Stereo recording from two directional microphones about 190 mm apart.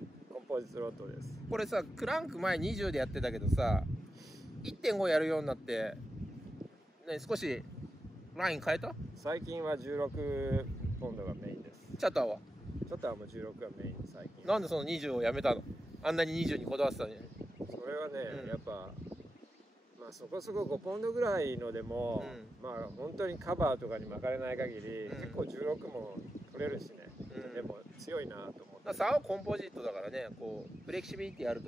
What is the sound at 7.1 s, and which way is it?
Speech, centre (ahead or behind).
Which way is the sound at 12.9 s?
15° right (ahead or behind).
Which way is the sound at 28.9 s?
Centre (ahead or behind).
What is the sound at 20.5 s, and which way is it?
Speech, 15° right (ahead or behind).